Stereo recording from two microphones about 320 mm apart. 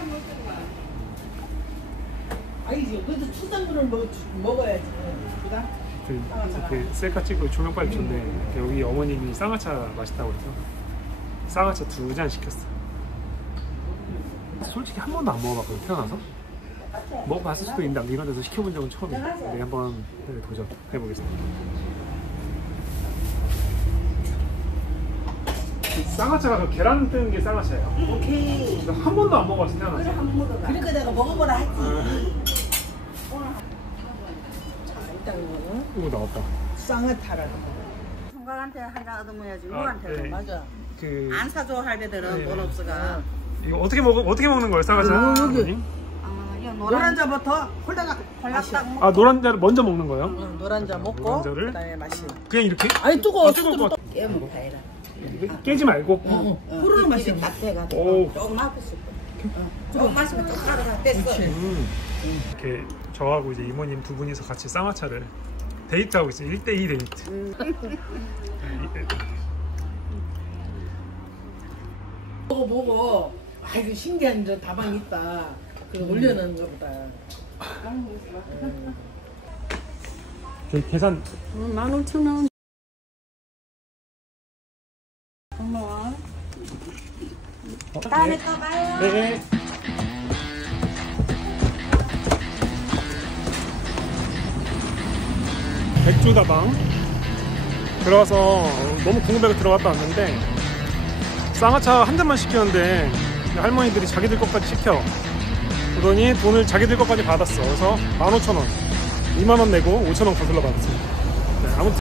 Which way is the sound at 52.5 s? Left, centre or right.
Centre.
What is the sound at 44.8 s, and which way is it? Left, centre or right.
Speech, centre.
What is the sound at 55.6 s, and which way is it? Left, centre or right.
A man's voice, centre.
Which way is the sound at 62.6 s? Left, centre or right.
Centre.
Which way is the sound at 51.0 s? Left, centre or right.
Centre.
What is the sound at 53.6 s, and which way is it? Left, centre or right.
Speech, centre.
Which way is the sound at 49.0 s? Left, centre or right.
Centre.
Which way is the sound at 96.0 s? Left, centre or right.
Right.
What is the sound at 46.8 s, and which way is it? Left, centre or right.
A man's voice, centre.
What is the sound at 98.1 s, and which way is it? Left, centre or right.
Speech, centre.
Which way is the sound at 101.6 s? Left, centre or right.
Centre.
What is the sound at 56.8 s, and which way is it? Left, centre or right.
Speech, left.